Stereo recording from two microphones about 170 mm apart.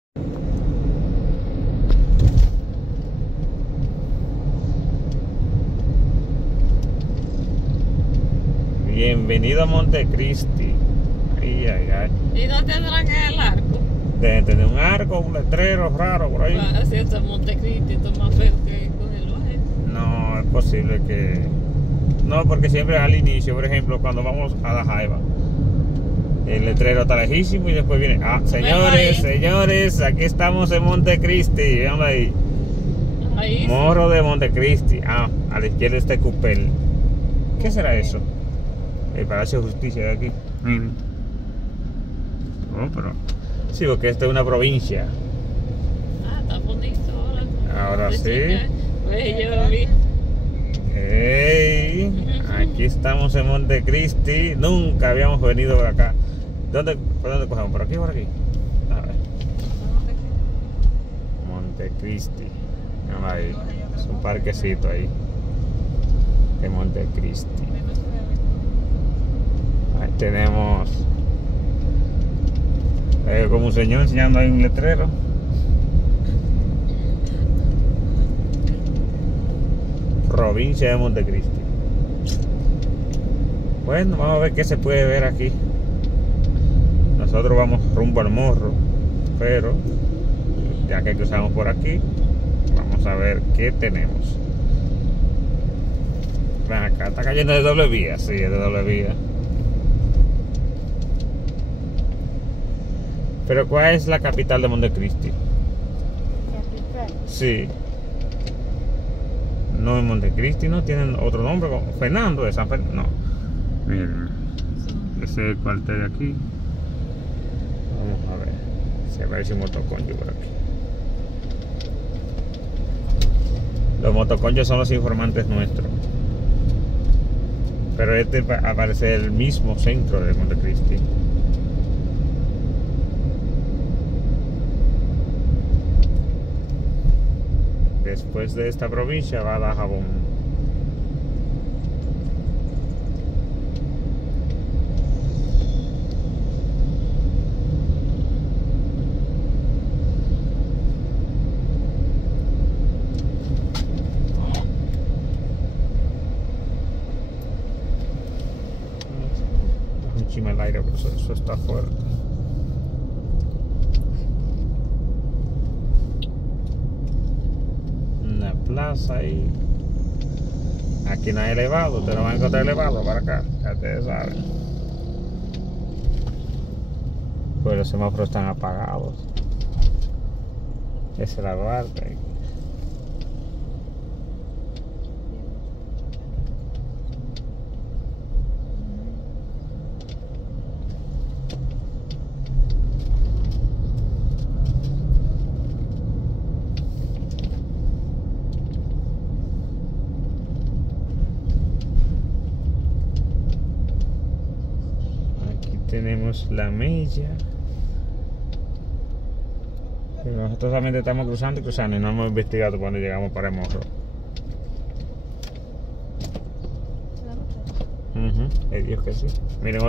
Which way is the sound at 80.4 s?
15° right (ahead or behind).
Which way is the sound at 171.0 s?
20° right (ahead or behind).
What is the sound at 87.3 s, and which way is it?
Speech, 20° right (ahead or behind).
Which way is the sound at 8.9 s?
20° right (ahead or behind).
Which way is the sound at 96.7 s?
15° right (ahead or behind).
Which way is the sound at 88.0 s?
20° right (ahead or behind).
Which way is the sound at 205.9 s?
20° right (ahead or behind).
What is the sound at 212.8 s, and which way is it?
Speech, 5° right (ahead or behind).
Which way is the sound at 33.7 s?
15° right (ahead or behind).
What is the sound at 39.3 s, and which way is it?
Speech, 15° right (ahead or behind).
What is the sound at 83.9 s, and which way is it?
Speech, 15° right (ahead or behind).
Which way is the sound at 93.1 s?
15° right (ahead or behind).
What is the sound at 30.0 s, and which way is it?
Speech, 15° right (ahead or behind).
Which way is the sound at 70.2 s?
20° right (ahead or behind).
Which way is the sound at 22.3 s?
15° right (ahead or behind).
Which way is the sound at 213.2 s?
20° right (ahead or behind).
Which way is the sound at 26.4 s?
15° right (ahead or behind).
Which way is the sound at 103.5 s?
15° right (ahead or behind).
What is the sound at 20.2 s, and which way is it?
Vehicle, 15° right (ahead or behind).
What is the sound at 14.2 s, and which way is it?
Speech, 15° right (ahead or behind).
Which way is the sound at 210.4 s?
40° right (ahead or behind).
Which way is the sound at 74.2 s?
60° right (ahead or behind).